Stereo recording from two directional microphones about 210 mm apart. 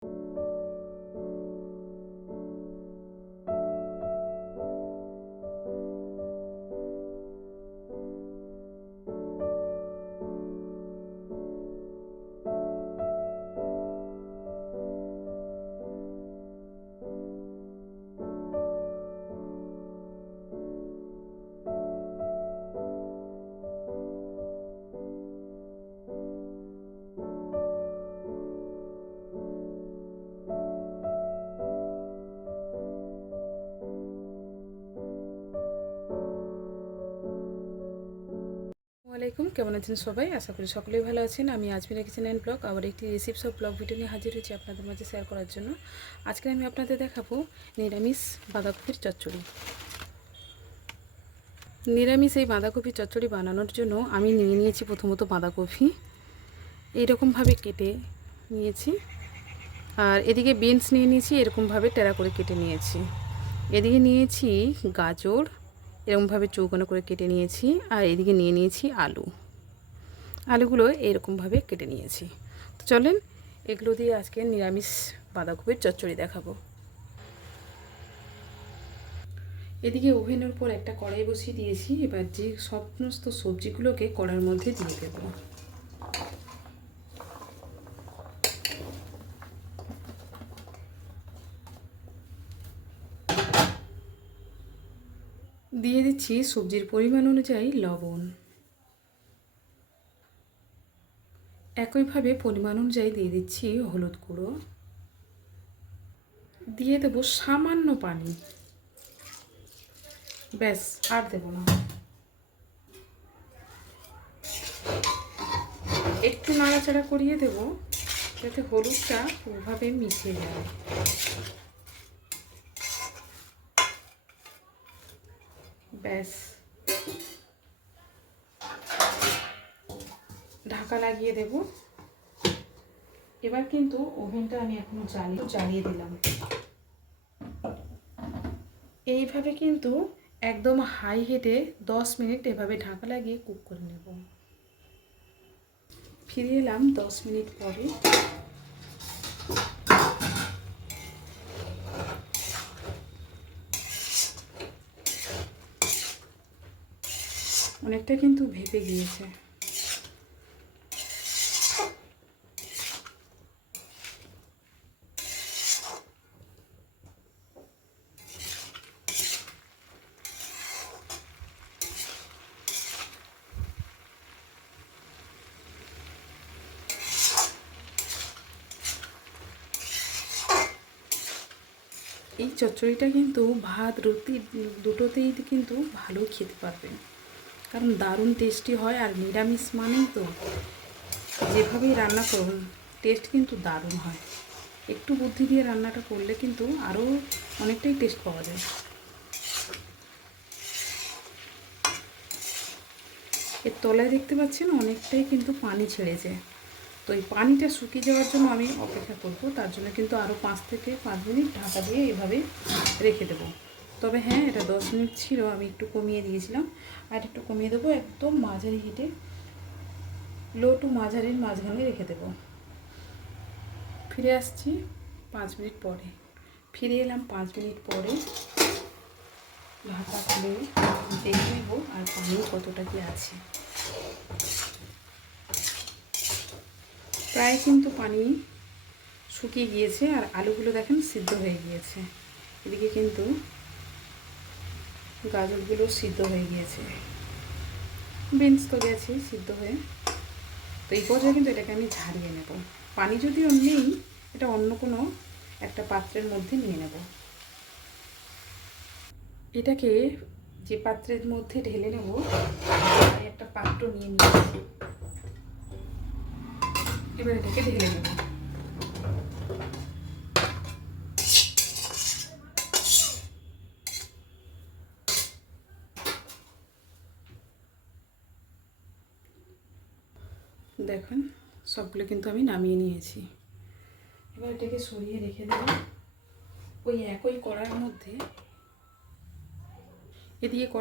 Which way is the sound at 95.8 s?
55° right (ahead or behind).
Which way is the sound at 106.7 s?
55° right (ahead or behind).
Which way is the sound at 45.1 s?
55° right (ahead or behind).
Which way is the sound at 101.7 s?
55° right (ahead or behind).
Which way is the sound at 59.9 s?
55° right (ahead or behind).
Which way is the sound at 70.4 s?
55° right (ahead or behind).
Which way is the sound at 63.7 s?
55° right (ahead or behind).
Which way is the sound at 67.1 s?
55° right (ahead or behind).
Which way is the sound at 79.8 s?
55° right (ahead or behind).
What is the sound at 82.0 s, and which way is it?
Speech, 55° right (ahead or behind).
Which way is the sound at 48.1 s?
55° right (ahead or behind).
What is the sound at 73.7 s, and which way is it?
Speech, 55° right (ahead or behind).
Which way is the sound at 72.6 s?
55° right (ahead or behind).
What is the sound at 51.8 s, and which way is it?
Speech, 50° right (ahead or behind).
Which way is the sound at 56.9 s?
50° right (ahead or behind).